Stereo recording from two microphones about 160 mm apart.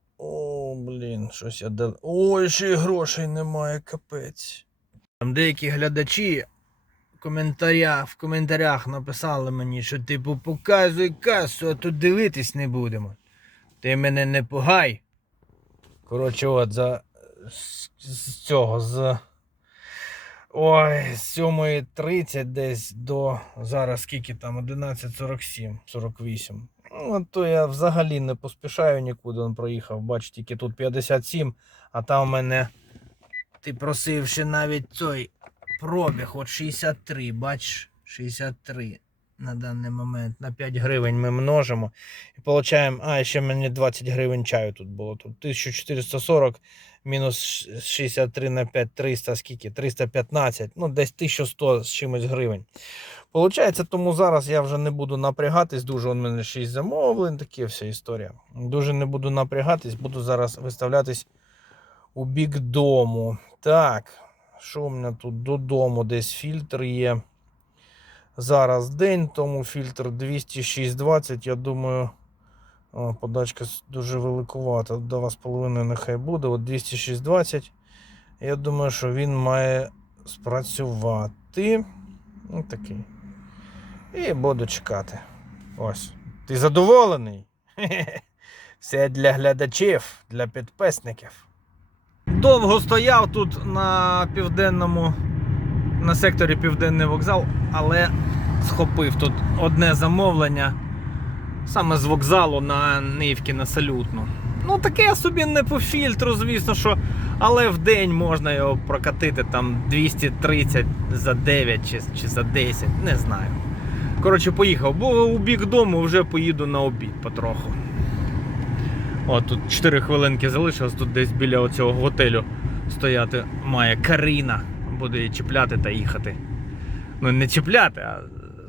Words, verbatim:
О, блін, щось я дал. Ой, ще й грошей немає, капець. Там деякі глядачі коментаря, в коментарях написали мені, що типу показуй касу, а тут дивитись не будемо. Ти мене не пугай. Коротше, от, за, з цього, з, ой, з сьомої тридцять десь до, зараз скільки там, одинадцять сорок сім, сорок вісім. Ну, то я взагалі не поспішаю нікуди, він проїхав, бач, тільки тут п'ятдесят сім, а там у мене, ти просив ще навіть цей пробіг, от шістдесят три, бач, шістдесят три на даний момент, на п'ять гривень ми множимо і получаємо, а, ще мені двадцять гривень чаю тут було, тут тисяча чотириста сорок мінус шістдесят три на п'ять, триста, скільки, триста п'ятнадцять, ну десь тисяча сто з чимось гривень. Получається, тому зараз я вже не буду напрягатись, дуже у мене шість замовлень, таке вся історія. Дуже не буду напрягатись, буду зараз виставлятись у бік дому. Так, що у мене тут додому, десь фільтр є. Зараз день, тому фільтр двісті шість двадцять, я думаю, о, подачка дуже великувата, два з половиною нехай буде, от двісті шість двадцять, я думаю, що він має спрацювати. Ось такий. І буду чекати. Ось. Ти задоволений? Все для глядачів, для підписників. Довго стояв тут на південному, на секторі Південний вокзал, але схопив тут одне замовлення саме з вокзалу на Нивки, на Салютну. Ну таке собі не по фільтру, звісно, що, але в день можна його прокатити там двісті тридцять за дев'ять чи, чи за десять, не знаю. Коротше, поїхав, бо у бік дому вже поїду на обід потроху. О, тут чотири хвилинки залишилось, тут десь біля оцього готелю стояти має Каріна. Буду її чіпляти та їхати. Ну не чіпляти, а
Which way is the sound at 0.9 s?
5° left (ahead or behind).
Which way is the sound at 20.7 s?
5° right (ahead or behind).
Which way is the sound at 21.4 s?
5° right (ahead or behind).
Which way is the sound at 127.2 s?
10° left (ahead or behind).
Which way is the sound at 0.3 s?
5° left (ahead or behind).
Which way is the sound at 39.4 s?
10° left (ahead or behind).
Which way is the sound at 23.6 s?
15° left (ahead or behind).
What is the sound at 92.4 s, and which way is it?
Speech, 15° left (ahead or behind).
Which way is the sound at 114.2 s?
10° left (ahead or behind).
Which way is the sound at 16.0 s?
5° right (ahead or behind).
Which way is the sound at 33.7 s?
25° left (ahead or behind).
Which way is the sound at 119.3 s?
15° left (ahead or behind).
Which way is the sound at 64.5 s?
5° left (ahead or behind).